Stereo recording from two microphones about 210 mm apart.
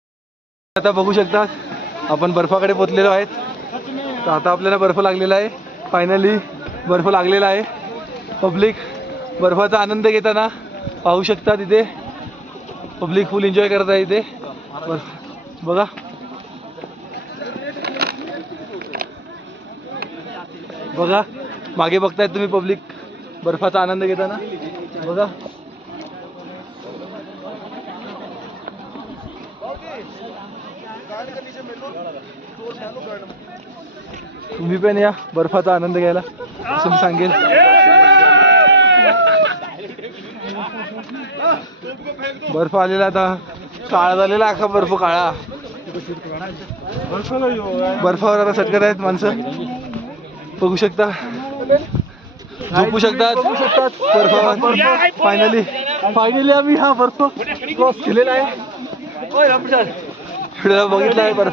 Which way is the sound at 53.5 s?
15° right (ahead or behind).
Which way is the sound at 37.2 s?
50° right (ahead or behind).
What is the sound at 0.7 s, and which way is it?
A man's voice, 5° right (ahead or behind).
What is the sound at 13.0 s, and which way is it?
A man's voice, centre (ahead or behind).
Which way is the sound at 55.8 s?
30° right (ahead or behind).